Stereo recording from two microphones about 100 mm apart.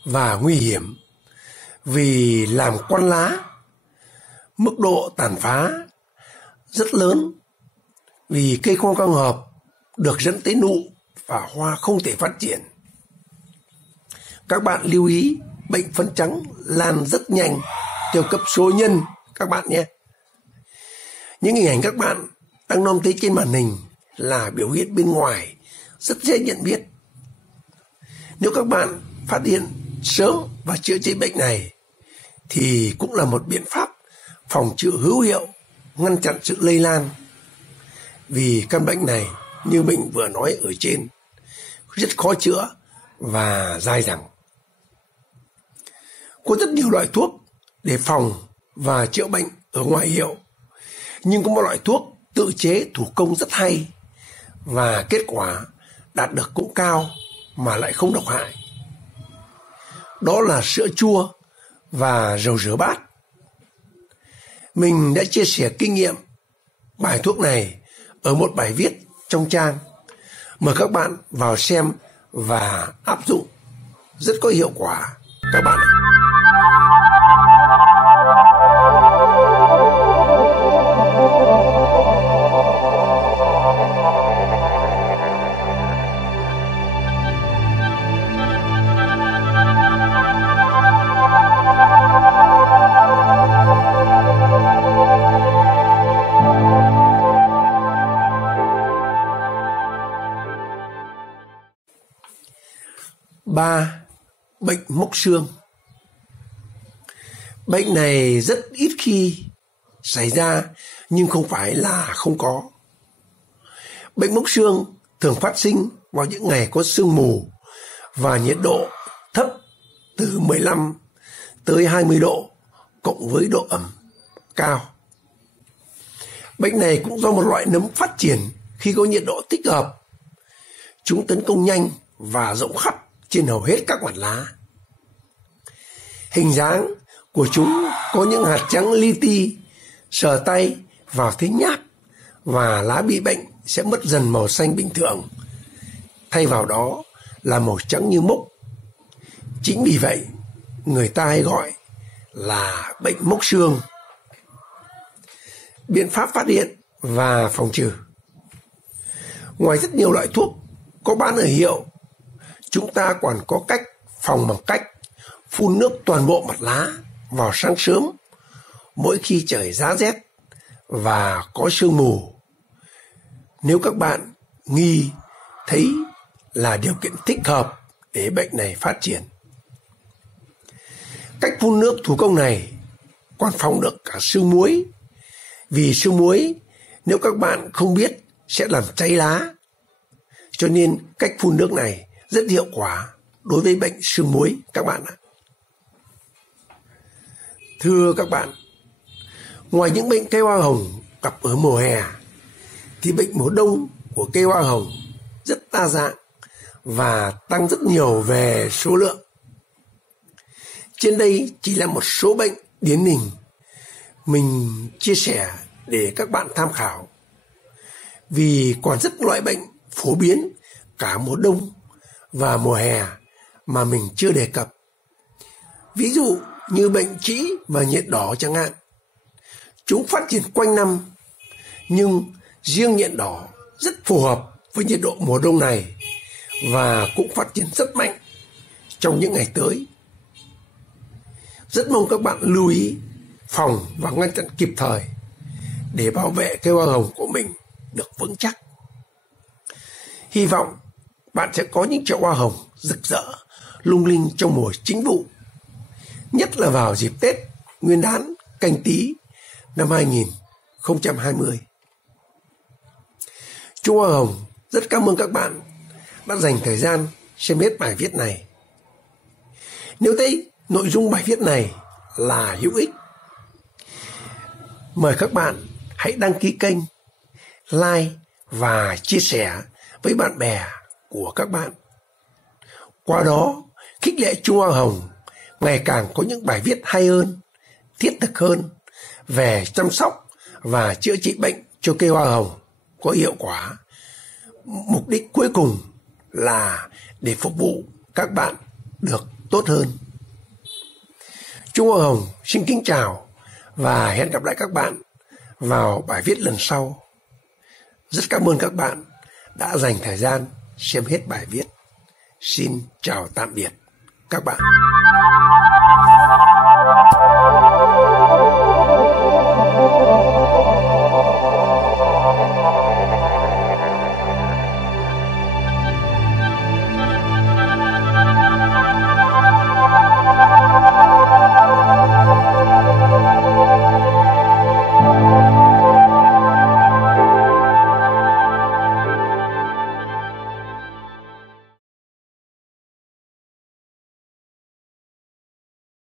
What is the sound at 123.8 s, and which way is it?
Cough, 5° right (ahead or behind).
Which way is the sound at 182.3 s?
Centre (ahead or behind).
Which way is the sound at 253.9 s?
Centre (ahead or behind).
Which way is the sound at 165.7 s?
5° right (ahead or behind).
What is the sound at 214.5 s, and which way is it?
A woman's voice, 5° left (ahead or behind).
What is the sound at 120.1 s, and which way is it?
A man's voice, 10° right (ahead or behind).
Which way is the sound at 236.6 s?
20° left (ahead or behind).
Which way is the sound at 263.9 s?
15° left (ahead or behind).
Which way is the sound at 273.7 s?
5° left (ahead or behind).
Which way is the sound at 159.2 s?
10° left (ahead or behind).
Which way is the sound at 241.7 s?
10° left (ahead or behind).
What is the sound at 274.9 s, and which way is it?
A man's voice, 5° right (ahead or behind).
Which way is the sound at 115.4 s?
5° right (ahead or behind).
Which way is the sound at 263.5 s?
10° left (ahead or behind).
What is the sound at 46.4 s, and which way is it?
Speech, 5° left (ahead or behind).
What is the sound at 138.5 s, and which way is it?
A man's voice, 10° left (ahead or behind).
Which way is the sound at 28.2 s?
Centre (ahead or behind).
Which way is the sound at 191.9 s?
10° right (ahead or behind).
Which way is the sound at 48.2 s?
Centre (ahead or behind).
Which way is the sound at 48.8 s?
5° left (ahead or behind).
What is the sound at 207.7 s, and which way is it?
A woman's voice, 10° left (ahead or behind).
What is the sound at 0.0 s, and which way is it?
Speech, 5° left (ahead or behind).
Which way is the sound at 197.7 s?
20° left (ahead or behind).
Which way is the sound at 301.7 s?
Centre (ahead or behind).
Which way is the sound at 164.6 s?
5° right (ahead or behind).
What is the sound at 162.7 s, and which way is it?
Speech, 5° right (ahead or behind).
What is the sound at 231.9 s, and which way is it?
A man's voice, centre (ahead or behind).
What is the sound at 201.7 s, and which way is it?
Speech, 20° left (ahead or behind).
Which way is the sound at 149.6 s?
Centre (ahead or behind).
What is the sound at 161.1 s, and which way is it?
A man's voice, 5° right (ahead or behind).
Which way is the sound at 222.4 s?
15° left (ahead or behind).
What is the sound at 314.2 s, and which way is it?
Music, 5° left (ahead or behind).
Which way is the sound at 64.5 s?
Centre (ahead or behind).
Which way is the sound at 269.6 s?
10° left (ahead or behind).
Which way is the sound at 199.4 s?
5° left (ahead or behind).